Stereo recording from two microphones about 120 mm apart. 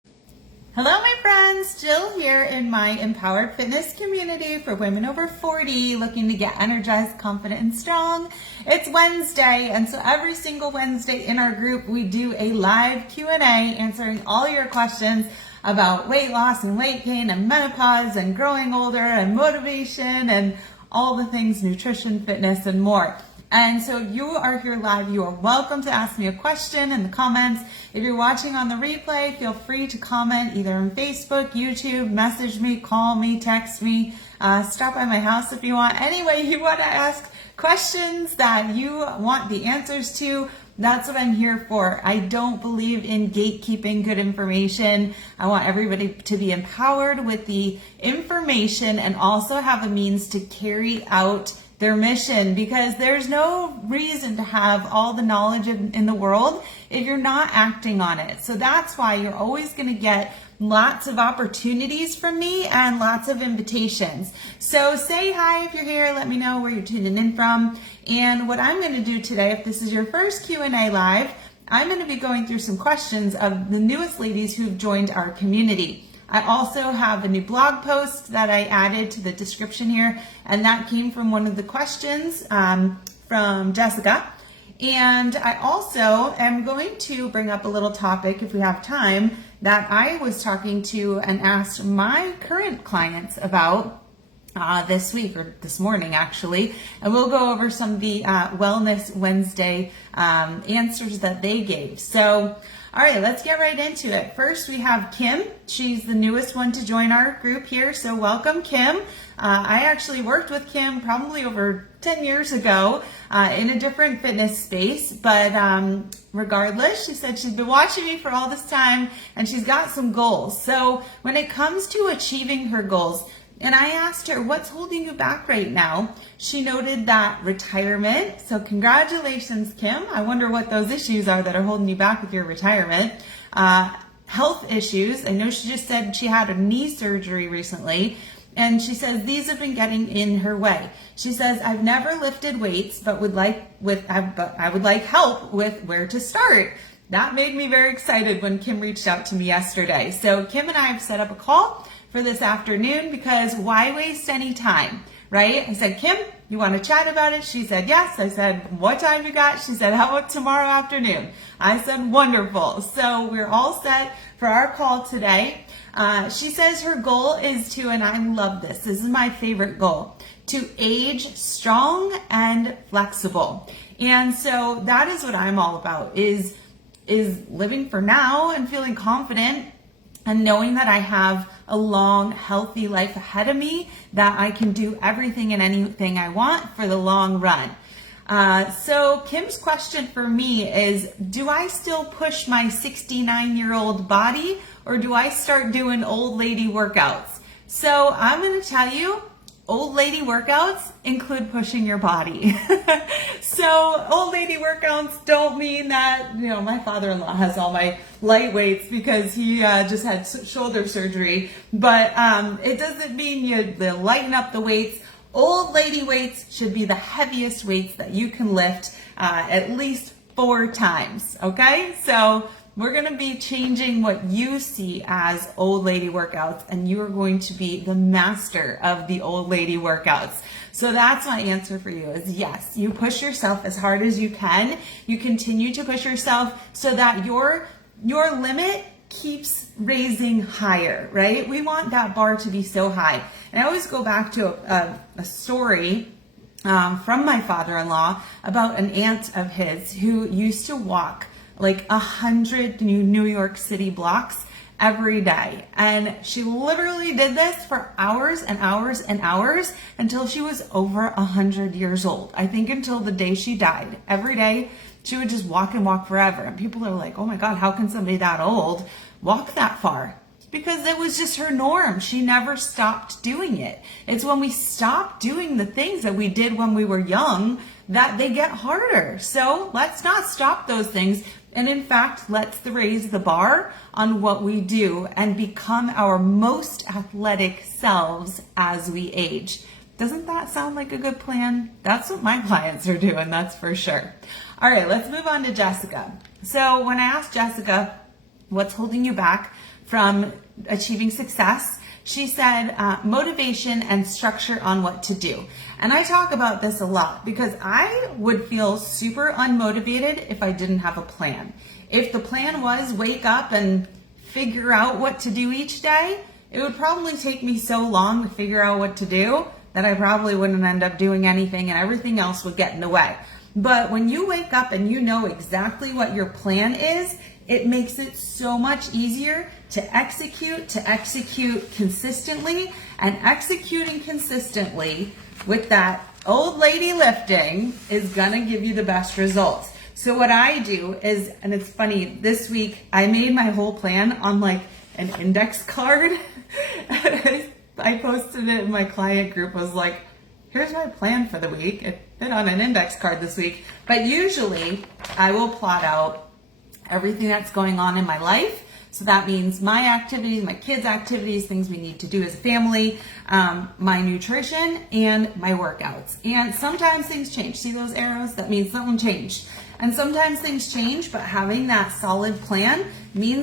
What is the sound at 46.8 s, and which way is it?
A woman's voice, 30° right (ahead or behind).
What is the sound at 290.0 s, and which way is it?
A woman's voice, 25° right (ahead or behind).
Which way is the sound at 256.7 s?
30° right (ahead or behind).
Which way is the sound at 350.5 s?
25° right (ahead or behind).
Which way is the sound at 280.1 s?
30° right (ahead or behind).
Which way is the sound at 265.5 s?
25° right (ahead or behind).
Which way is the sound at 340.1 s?
25° right (ahead or behind).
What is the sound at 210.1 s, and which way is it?
A woman's voice, 30° right (ahead or behind).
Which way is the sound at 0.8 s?
30° right (ahead or behind).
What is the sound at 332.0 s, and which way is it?
A woman's voice, 30° right (ahead or behind).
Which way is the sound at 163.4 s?
35° right (ahead or behind).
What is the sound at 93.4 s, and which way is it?
A woman's voice, 25° right (ahead or behind).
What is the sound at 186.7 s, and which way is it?
A woman's voice, 30° right (ahead or behind).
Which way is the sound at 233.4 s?
25° right (ahead or behind).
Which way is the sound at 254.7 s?
30° right (ahead or behind).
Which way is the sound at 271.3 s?
25° right (ahead or behind).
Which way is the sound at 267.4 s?
25° right (ahead or behind).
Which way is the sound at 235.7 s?
30° right (ahead or behind).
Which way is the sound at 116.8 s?
35° right (ahead or behind).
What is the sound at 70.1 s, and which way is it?
A woman's voice, 30° right (ahead or behind).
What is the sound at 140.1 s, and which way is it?
A woman's voice, 35° right (ahead or behind).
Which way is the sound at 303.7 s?
30° right (ahead or behind).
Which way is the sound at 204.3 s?
20° right (ahead or behind).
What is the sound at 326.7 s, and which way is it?
A woman's voice, 30° right (ahead or behind).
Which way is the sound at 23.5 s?
30° right (ahead or behind).